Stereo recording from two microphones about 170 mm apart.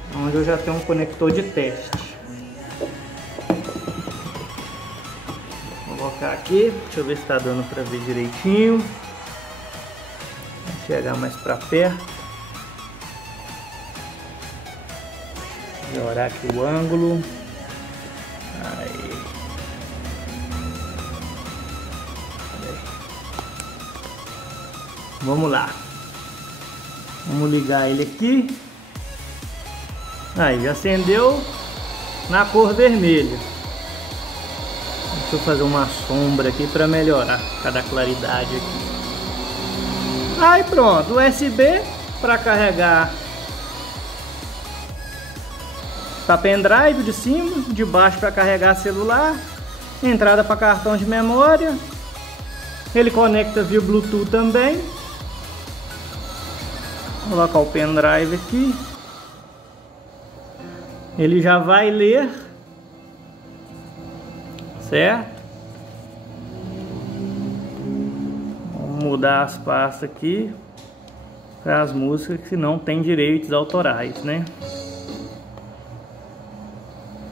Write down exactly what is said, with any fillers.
onde eu já tenho um conector de teste. Vou colocar aqui, deixa eu ver se está dando para ver direitinho. Vou chegar mais para perto. Melhorar aqui o ângulo. Aí. Vamos lá. Vamos ligar ele aqui. Aí, já acendeu na cor vermelha. Deixa eu fazer uma sombra aqui para melhorar cada claridade aqui. Aí pronto, U S B para carregar para pendrive de cima, de baixo para carregar celular, entrada para cartão de memória. Ele conecta via Bluetooth também. Vou colocar o pendrive aqui. Ele já vai ler, certo? Vamos mudar as pastas aqui para as músicas que não tem direitos autorais, né?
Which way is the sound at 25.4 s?
15° left (ahead or behind).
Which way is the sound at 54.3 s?
15° right (ahead or behind).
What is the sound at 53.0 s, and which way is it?
Speech, 5° right (ahead or behind).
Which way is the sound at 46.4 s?
5° left (ahead or behind).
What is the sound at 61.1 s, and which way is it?
A man's voice, 10° right (ahead or behind).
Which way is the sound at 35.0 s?
Centre (ahead or behind).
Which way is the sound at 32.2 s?
Centre (ahead or behind).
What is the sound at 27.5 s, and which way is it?
Speech, 25° left (ahead or behind).